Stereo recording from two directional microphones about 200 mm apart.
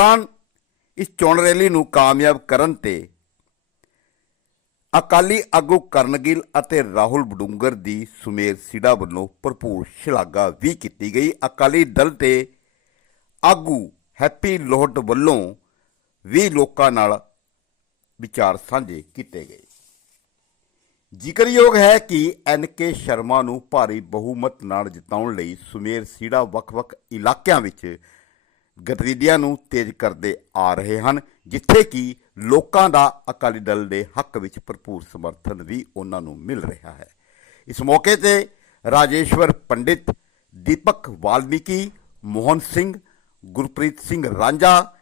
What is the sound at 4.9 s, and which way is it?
A man's voice, 40° left (ahead or behind).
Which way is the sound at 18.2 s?
40° left (ahead or behind).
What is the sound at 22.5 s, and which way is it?
Speech, 25° left (ahead or behind).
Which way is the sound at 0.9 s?
45° left (ahead or behind).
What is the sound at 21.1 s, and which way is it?
Speech, 20° left (ahead or behind).